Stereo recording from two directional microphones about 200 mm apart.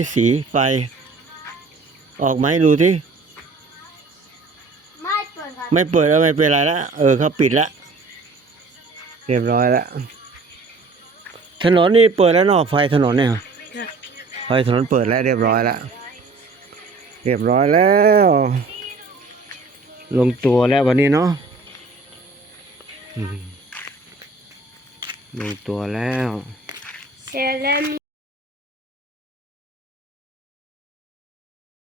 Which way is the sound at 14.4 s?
25° right (ahead or behind).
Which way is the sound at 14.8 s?
45° right (ahead or behind).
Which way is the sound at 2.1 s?
40° right (ahead or behind).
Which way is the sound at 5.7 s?
40° right (ahead or behind).